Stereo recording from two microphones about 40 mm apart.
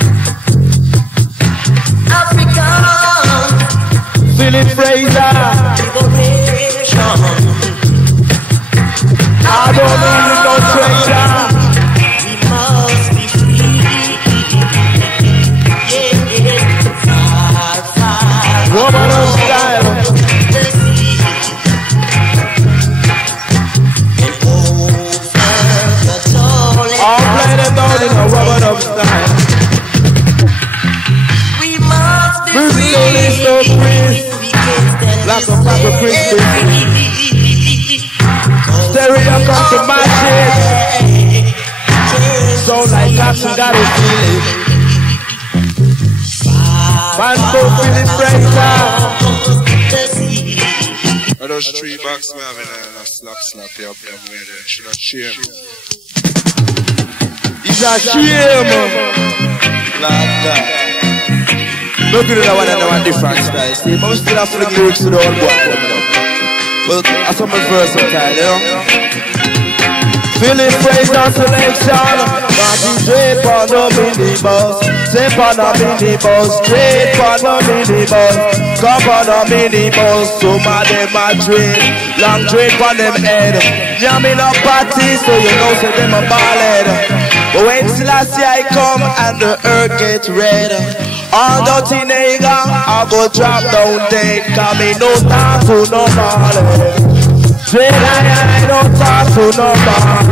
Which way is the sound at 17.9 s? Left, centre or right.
Left.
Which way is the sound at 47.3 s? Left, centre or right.
Left.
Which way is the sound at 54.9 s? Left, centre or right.
Left.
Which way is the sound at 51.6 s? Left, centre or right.
Left.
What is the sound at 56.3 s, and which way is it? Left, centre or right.
Music, centre.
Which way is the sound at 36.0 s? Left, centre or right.
Centre.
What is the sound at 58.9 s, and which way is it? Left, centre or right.
Music, left.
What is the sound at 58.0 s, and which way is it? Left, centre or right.
Music, left.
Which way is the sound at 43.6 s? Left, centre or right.
Left.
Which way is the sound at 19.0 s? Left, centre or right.
Left.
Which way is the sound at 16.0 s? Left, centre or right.
Left.